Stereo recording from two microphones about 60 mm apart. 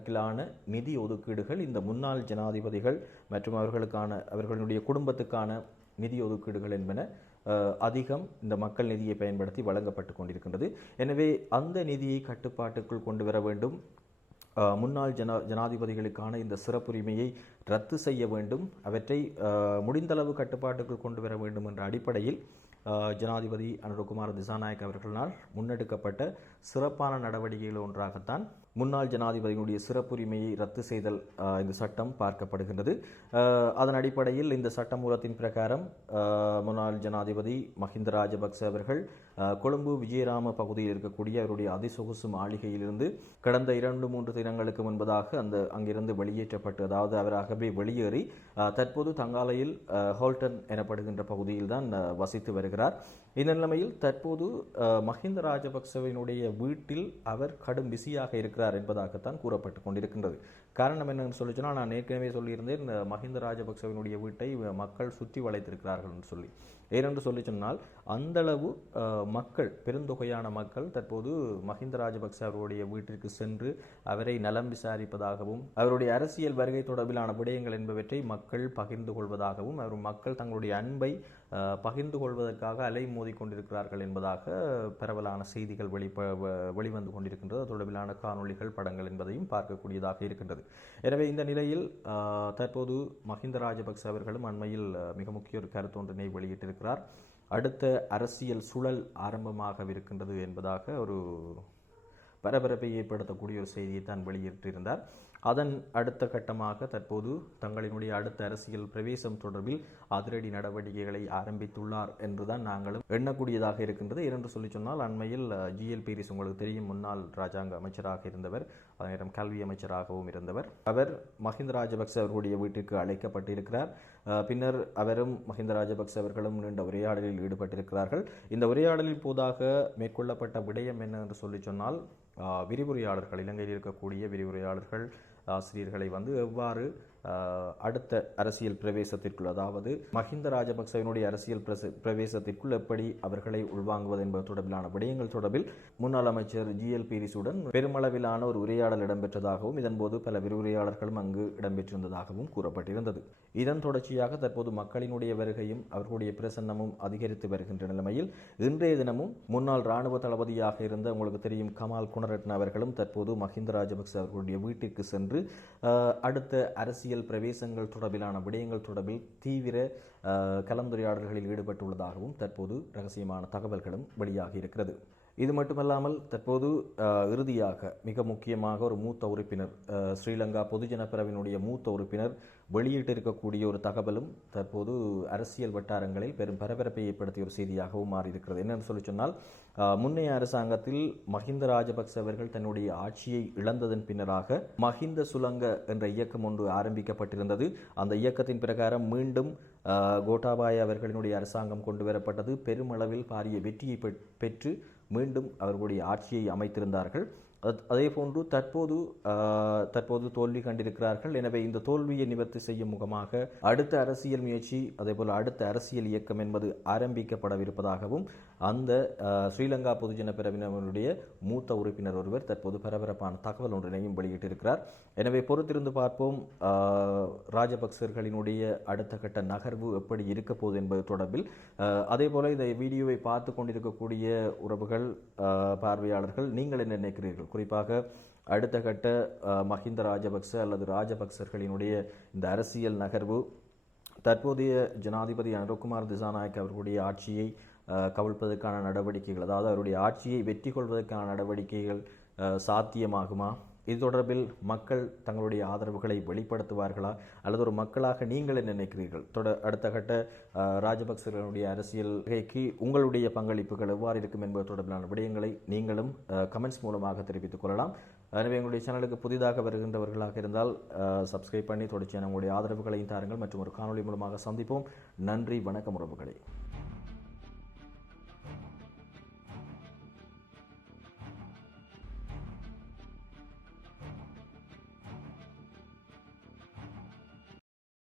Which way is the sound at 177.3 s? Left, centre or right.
Left.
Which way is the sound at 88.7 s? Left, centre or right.
Left.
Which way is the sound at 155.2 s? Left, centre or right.
Left.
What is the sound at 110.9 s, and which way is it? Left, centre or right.
Speech, left.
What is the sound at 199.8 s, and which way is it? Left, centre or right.
Speech, left.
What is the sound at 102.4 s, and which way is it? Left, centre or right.
Speech, left.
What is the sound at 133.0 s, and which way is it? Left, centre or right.
Speech, left.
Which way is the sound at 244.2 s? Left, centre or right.
Left.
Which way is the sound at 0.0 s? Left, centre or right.
Left.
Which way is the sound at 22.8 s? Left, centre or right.
Left.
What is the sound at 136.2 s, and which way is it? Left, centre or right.
Speech, left.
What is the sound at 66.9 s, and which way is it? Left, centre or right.
Speech, left.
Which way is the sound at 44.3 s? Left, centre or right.
Left.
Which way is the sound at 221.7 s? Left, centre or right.
Left.